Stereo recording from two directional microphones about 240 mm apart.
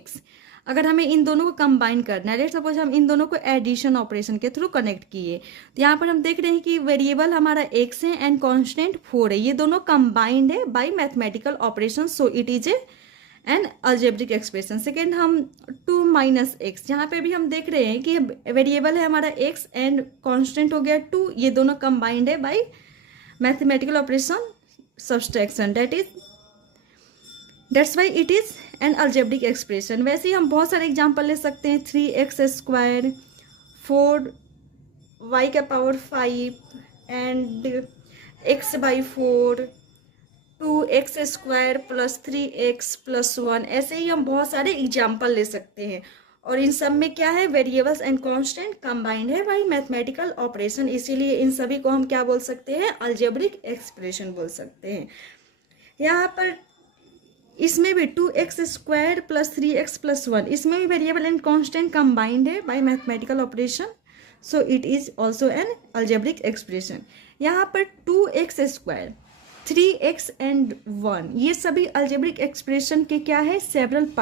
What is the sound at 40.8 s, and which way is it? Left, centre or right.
A woman's voice, right.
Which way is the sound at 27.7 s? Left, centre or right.
Right.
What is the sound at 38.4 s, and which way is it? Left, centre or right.
A woman's voice, right.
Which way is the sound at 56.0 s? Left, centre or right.
Right.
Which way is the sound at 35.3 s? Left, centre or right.
Right.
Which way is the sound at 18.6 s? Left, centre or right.
Right.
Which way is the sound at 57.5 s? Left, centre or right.
Right.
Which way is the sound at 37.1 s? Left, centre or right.
Right.